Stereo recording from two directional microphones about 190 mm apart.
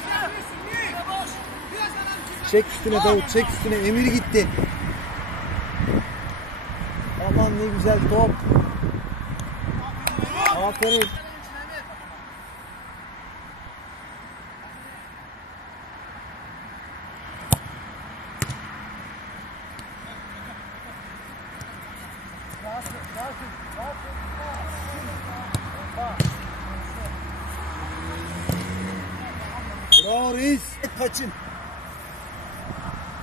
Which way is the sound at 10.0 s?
50° right (ahead or behind).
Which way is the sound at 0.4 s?
50° left (ahead or behind).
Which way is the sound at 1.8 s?
50° left (ahead or behind).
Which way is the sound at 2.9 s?
45° left (ahead or behind).